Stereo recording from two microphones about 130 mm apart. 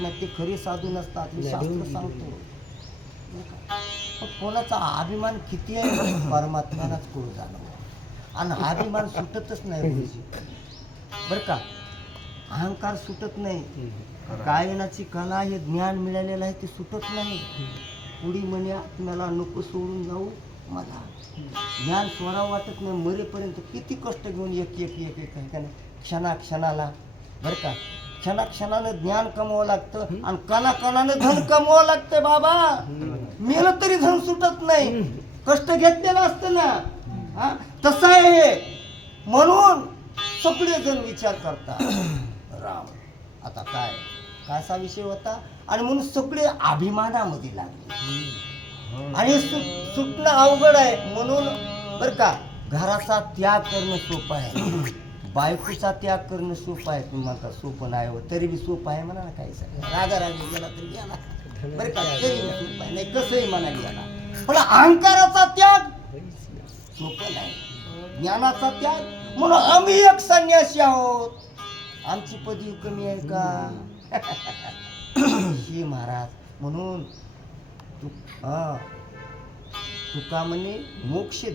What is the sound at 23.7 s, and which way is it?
Speech, 40° right (ahead or behind).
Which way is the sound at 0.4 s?
30° right (ahead or behind).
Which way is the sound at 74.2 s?
Centre (ahead or behind).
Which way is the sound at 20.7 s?
40° right (ahead or behind).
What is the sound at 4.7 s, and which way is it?
Speech, 35° right (ahead or behind).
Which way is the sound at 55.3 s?
35° right (ahead or behind).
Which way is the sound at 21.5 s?
Centre (ahead or behind).